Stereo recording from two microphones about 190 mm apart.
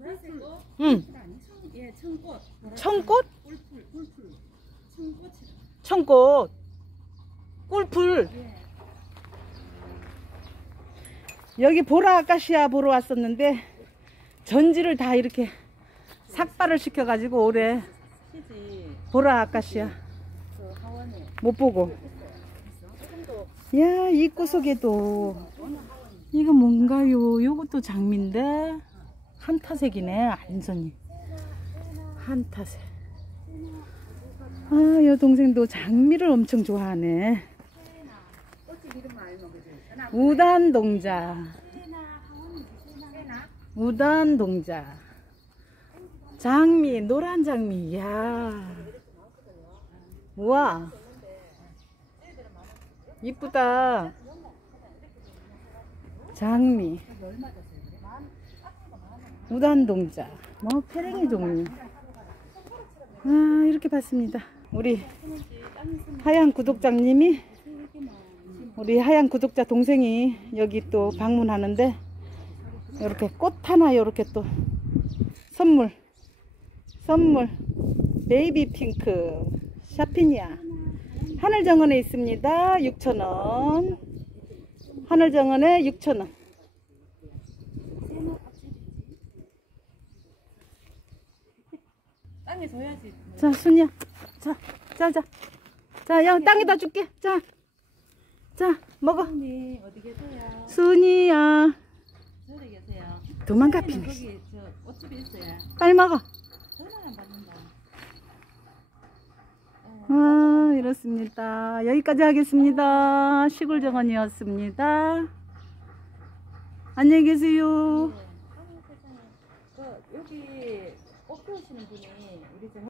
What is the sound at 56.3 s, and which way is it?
Speech, 10° left (ahead or behind).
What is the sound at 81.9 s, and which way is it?
Speech, 5° right (ahead or behind).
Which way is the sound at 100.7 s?
5° right (ahead or behind).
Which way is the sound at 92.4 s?
45° right (ahead or behind).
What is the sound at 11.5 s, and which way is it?
Speech, 5° right (ahead or behind).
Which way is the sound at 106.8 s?
45° right (ahead or behind).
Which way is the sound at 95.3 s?
35° right (ahead or behind).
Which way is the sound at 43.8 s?
5° left (ahead or behind).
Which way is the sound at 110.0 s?
Centre (ahead or behind).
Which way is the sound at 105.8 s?
5° right (ahead or behind).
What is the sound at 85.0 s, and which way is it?
Speech, centre (ahead or behind).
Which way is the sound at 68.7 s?
5° right (ahead or behind).